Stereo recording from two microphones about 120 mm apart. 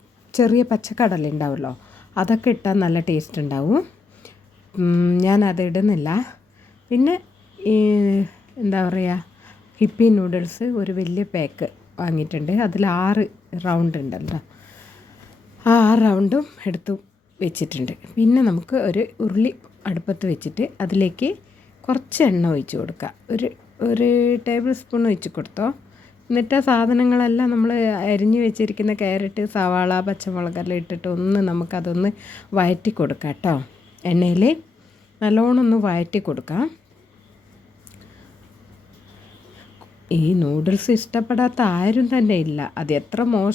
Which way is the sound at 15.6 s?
15° left (ahead or behind).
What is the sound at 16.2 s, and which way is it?
Speech, centre (ahead or behind).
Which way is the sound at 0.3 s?
25° left (ahead or behind).